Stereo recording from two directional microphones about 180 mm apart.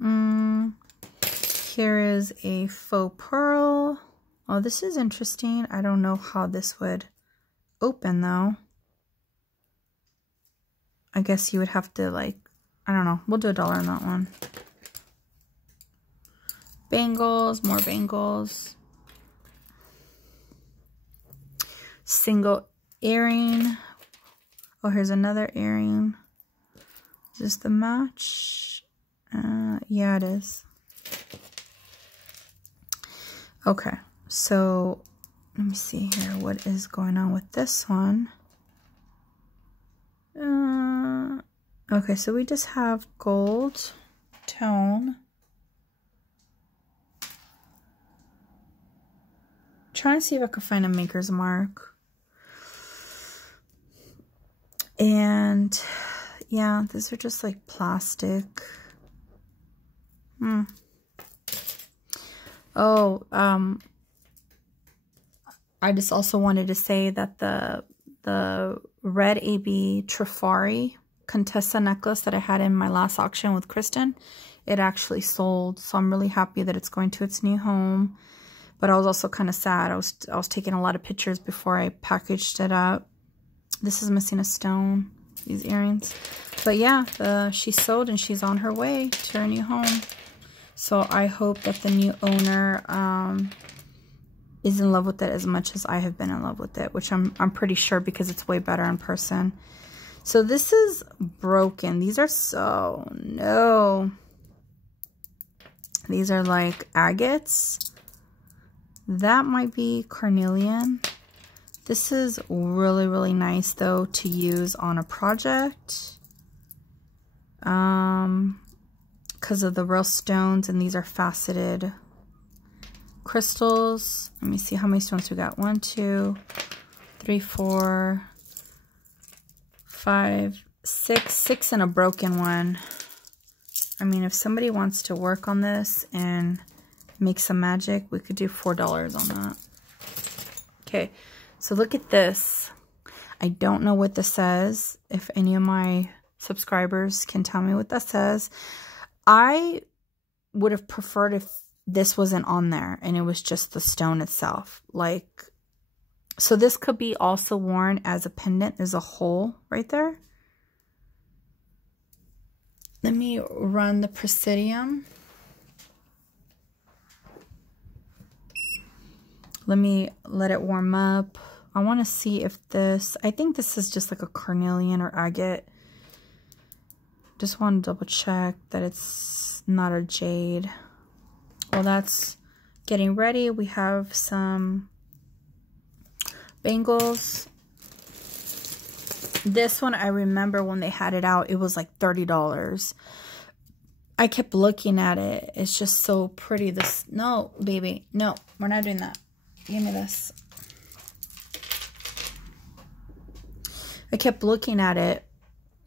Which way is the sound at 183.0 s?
25° left (ahead or behind).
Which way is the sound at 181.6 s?
20° left (ahead or behind).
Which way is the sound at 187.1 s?
5° left (ahead or behind).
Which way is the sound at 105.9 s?
20° left (ahead or behind).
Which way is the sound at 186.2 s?
15° left (ahead or behind).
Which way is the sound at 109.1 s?
20° left (ahead or behind).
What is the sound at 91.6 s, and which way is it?
Speech, 30° left (ahead or behind).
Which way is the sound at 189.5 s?
5° left (ahead or behind).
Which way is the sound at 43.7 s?
30° left (ahead or behind).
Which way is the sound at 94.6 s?
20° left (ahead or behind).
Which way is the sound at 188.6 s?
25° right (ahead or behind).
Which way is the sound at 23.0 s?
20° left (ahead or behind).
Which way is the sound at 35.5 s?
20° left (ahead or behind).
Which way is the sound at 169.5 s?
25° left (ahead or behind).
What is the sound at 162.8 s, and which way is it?
Speech, 40° left (ahead or behind).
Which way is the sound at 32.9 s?
20° left (ahead or behind).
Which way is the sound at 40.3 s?
15° left (ahead or behind).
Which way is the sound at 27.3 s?
15° left (ahead or behind).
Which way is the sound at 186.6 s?
20° left (ahead or behind).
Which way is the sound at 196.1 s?
40° left (ahead or behind).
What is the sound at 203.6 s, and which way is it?
Speech, 20° left (ahead or behind).